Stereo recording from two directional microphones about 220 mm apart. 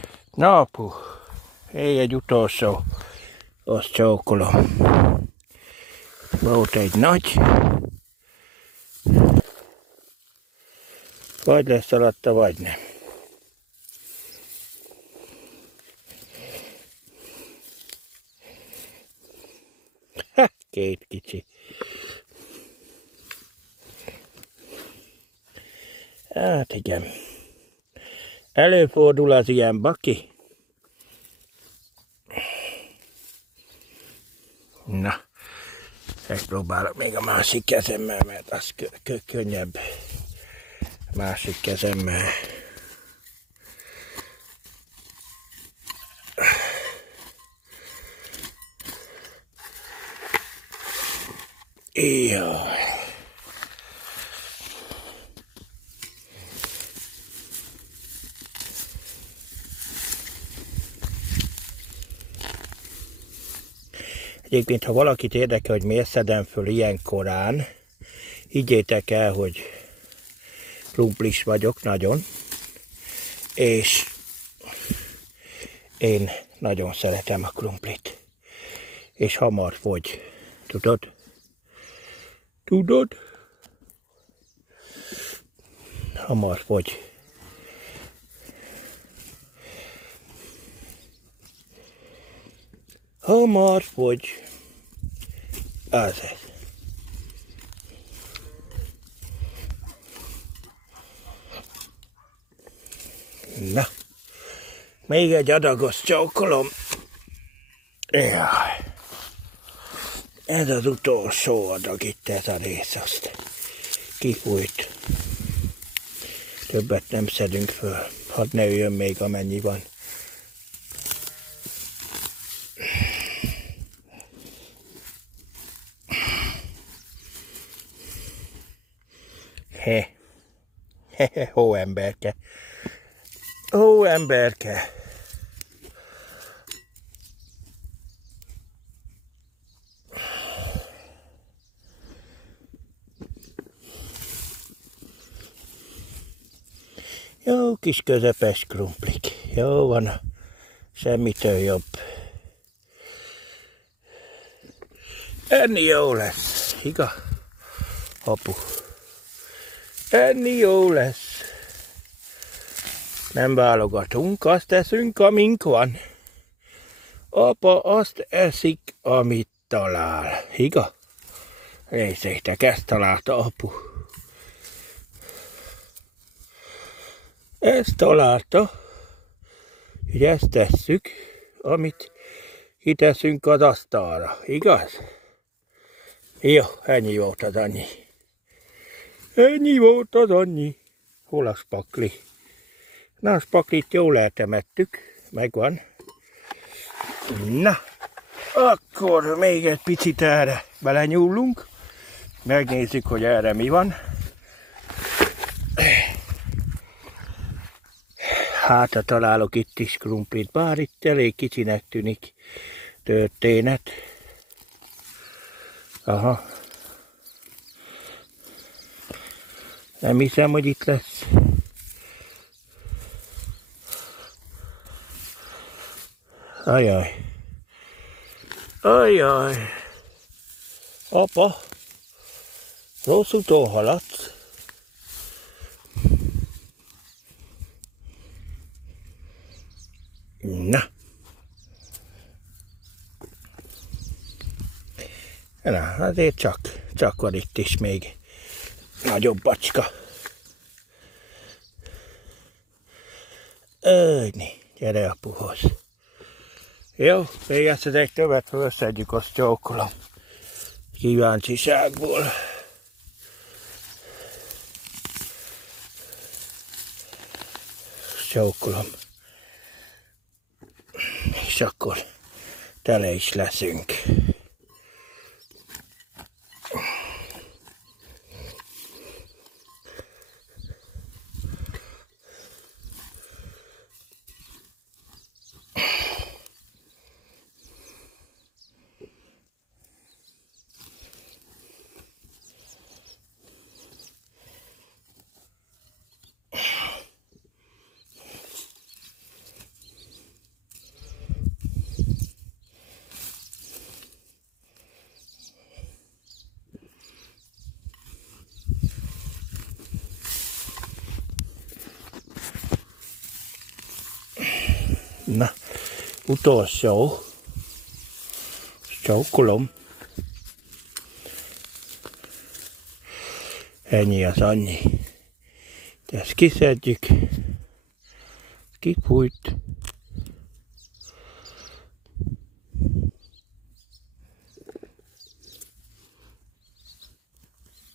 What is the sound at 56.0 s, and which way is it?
Chopping, 40° right (ahead or behind).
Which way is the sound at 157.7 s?
25° right (ahead or behind).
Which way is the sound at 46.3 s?
45° right (ahead or behind).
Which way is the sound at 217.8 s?
25° right (ahead or behind).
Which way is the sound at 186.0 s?
30° right (ahead or behind).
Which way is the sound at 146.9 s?
20° right (ahead or behind).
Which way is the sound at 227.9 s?
30° right (ahead or behind).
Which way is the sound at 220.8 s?
20° right (ahead or behind).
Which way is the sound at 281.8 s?
35° right (ahead or behind).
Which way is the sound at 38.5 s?
25° right (ahead or behind).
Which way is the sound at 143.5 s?
25° right (ahead or behind).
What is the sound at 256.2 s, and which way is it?
Speech, 30° right (ahead or behind).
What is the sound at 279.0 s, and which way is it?
Filing, 35° right (ahead or behind).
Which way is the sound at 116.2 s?
30° right (ahead or behind).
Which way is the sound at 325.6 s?
35° right (ahead or behind).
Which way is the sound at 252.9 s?
35° right (ahead or behind).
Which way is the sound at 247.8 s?
30° right (ahead or behind).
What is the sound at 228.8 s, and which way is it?
Speech, 10° right (ahead or behind).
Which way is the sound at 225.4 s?
20° right (ahead or behind).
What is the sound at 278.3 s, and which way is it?
Roaring cats, 40° right (ahead or behind).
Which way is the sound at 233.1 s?
30° right (ahead or behind).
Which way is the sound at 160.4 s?
20° right (ahead or behind).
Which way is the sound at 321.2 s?
25° right (ahead or behind).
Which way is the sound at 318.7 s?
30° right (ahead or behind).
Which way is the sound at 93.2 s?
35° right (ahead or behind).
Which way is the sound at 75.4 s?
45° right (ahead or behind).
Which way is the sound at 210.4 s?
50° right (ahead or behind).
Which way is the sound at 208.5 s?
25° right (ahead or behind).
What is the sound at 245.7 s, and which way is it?
Speech, 30° right (ahead or behind).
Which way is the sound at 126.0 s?
35° right (ahead or behind).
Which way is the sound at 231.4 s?
25° right (ahead or behind).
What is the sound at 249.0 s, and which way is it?
Speech, 30° right (ahead or behind).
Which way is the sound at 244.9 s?
30° right (ahead or behind).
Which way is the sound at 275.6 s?
10° right (ahead or behind).